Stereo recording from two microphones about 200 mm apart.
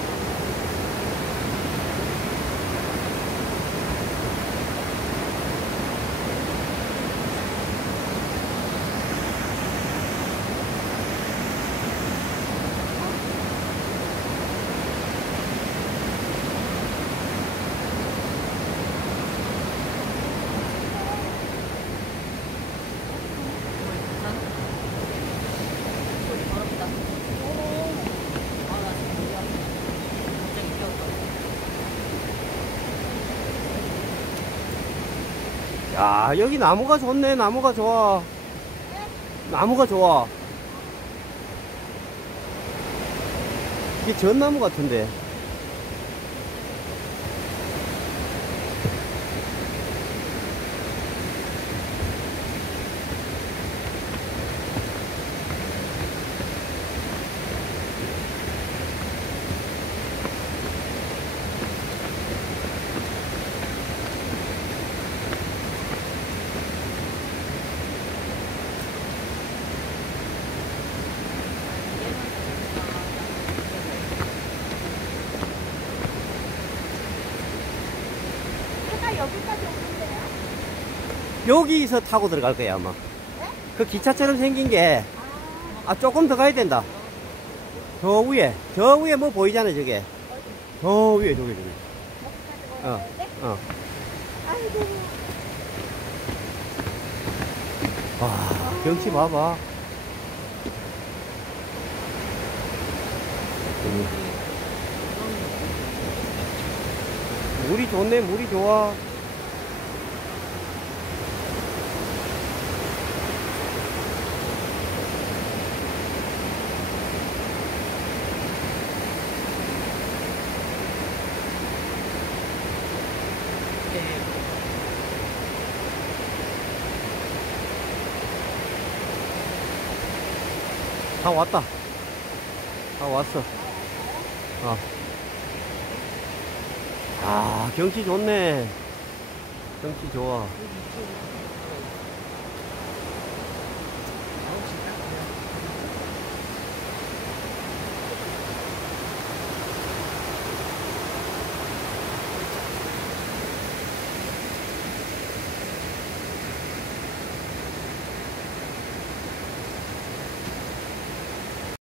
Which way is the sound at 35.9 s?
15° right (ahead or behind).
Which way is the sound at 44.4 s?
20° right (ahead or behind).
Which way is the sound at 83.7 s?
10° right (ahead or behind).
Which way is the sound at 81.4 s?
10° right (ahead or behind).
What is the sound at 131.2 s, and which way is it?
Speech, 10° right (ahead or behind).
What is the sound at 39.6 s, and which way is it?
Speech, 15° right (ahead or behind).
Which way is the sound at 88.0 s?
10° right (ahead or behind).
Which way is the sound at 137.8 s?
10° right (ahead or behind).